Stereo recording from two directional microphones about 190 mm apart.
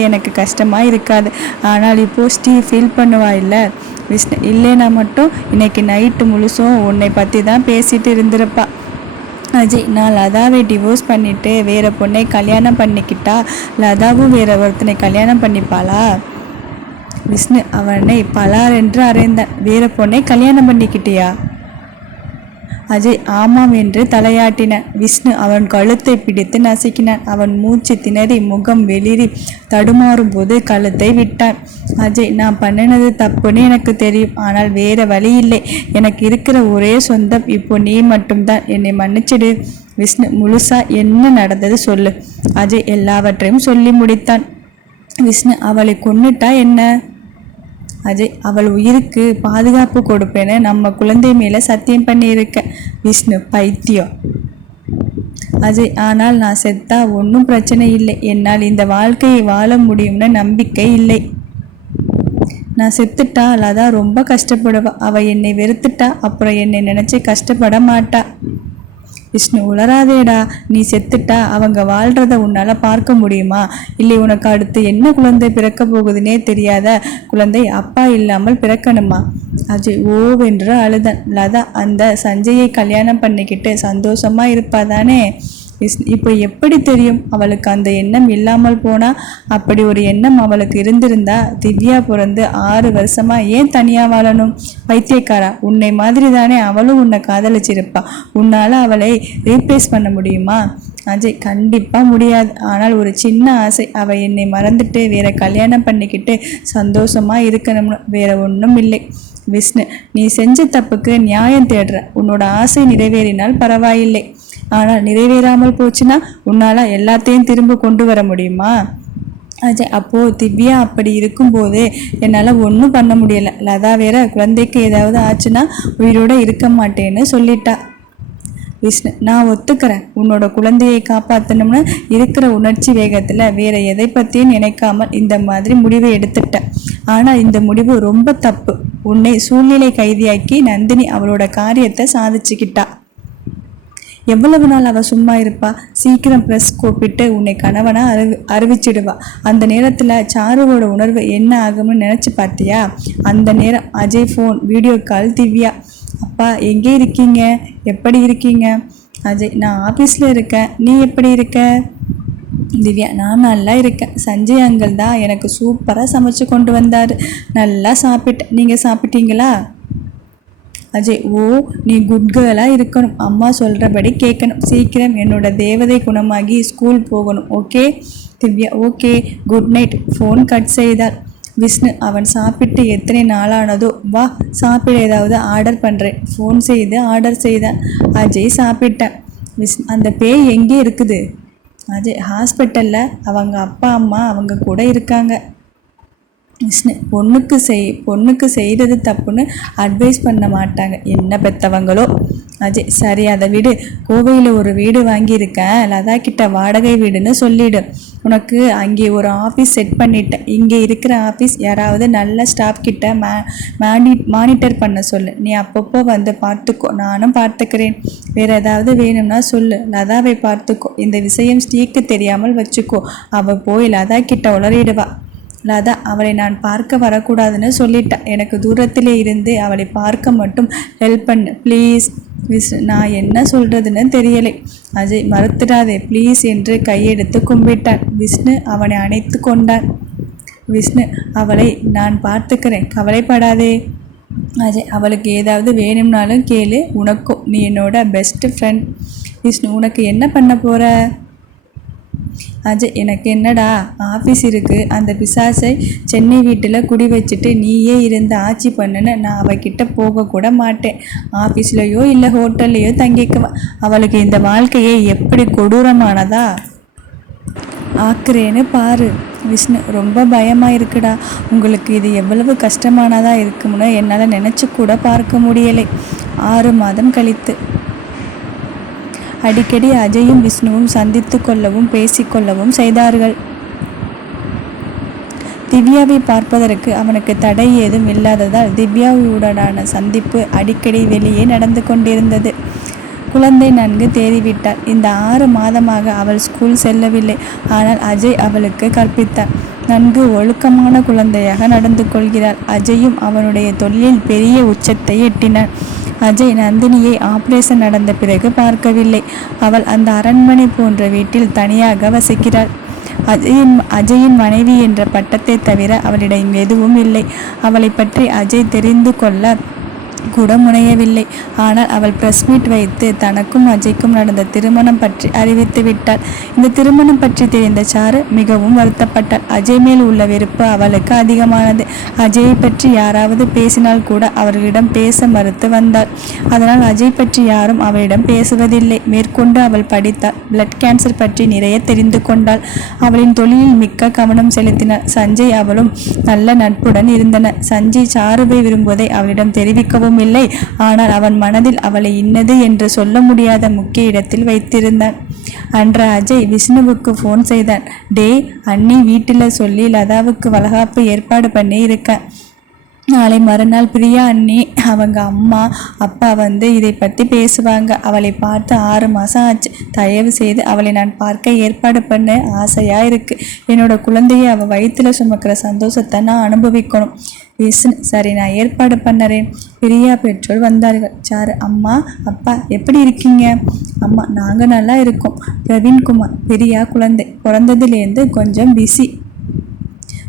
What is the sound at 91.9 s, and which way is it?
Speech, 50° right (ahead or behind).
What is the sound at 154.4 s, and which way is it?
Speech, 70° right (ahead or behind).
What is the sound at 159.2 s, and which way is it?
Speech, 55° right (ahead or behind).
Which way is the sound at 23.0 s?
55° right (ahead or behind).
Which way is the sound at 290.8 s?
45° right (ahead or behind).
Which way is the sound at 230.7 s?
50° right (ahead or behind).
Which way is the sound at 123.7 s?
55° right (ahead or behind).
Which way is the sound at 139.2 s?
50° right (ahead or behind).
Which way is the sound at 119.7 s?
50° right (ahead or behind).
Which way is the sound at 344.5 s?
50° right (ahead or behind).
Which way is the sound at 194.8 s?
55° right (ahead or behind).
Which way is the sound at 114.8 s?
50° right (ahead or behind).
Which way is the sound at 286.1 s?
45° right (ahead or behind).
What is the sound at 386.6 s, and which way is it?
A woman's voice, 50° right (ahead or behind).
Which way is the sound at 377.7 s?
50° right (ahead or behind).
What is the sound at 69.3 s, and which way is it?
A woman's voice, 50° right (ahead or behind).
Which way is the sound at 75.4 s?
55° right (ahead or behind).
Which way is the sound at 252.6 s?
50° right (ahead or behind).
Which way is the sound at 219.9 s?
50° right (ahead or behind).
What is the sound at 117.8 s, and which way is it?
A woman's voice, 50° right (ahead or behind).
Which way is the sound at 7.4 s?
55° right (ahead or behind).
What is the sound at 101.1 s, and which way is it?
A woman's voice, 55° right (ahead or behind).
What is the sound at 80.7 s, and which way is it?
A woman's voice, 55° right (ahead or behind).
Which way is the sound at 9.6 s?
55° right (ahead or behind).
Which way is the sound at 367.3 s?
50° right (ahead or behind).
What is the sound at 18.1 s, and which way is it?
Speech, 55° right (ahead or behind).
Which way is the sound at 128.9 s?
50° right (ahead or behind).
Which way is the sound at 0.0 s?
55° right (ahead or behind).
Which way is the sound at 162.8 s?
50° right (ahead or behind).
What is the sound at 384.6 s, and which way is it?
A woman's voice, 50° right (ahead or behind).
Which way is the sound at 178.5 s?
50° right (ahead or behind).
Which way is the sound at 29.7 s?
55° right (ahead or behind).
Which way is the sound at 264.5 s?
60° right (ahead or behind).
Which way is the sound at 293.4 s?
45° right (ahead or behind).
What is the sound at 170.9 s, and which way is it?
Speech, 50° right (ahead or behind).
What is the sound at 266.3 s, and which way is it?
A woman's voice, 55° right (ahead or behind).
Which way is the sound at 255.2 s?
50° right (ahead or behind).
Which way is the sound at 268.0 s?
45° right (ahead or behind).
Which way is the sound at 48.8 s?
55° right (ahead or behind).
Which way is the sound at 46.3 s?
55° right (ahead or behind).